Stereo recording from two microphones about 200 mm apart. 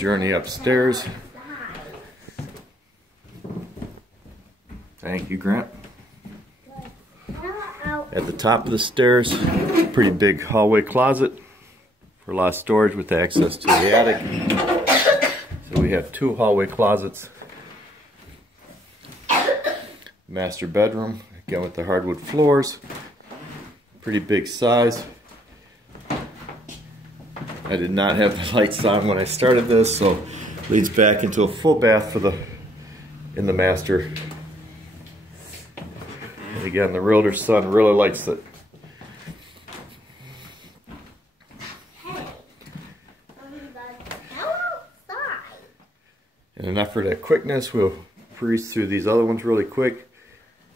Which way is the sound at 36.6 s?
10° right (ahead or behind).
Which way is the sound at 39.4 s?
25° right (ahead or behind).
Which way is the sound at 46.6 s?
20° right (ahead or behind).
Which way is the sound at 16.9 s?
10° right (ahead or behind).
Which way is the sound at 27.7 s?
20° right (ahead or behind).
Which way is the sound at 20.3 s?
15° right (ahead or behind).